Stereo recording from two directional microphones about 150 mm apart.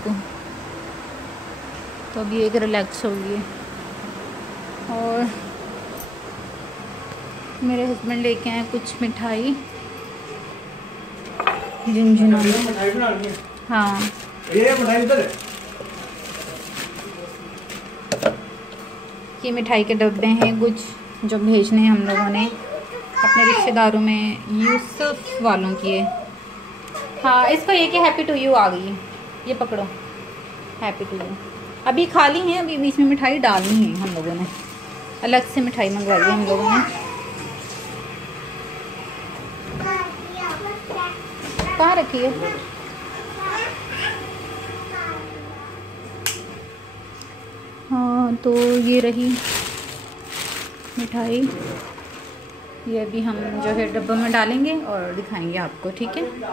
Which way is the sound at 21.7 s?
15° right (ahead or behind).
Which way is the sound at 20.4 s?
30° right (ahead or behind).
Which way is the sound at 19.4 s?
Centre (ahead or behind).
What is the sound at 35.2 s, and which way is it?
A woman's voice, centre (ahead or behind).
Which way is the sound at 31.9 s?
Centre (ahead or behind).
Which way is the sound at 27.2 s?
Centre (ahead or behind).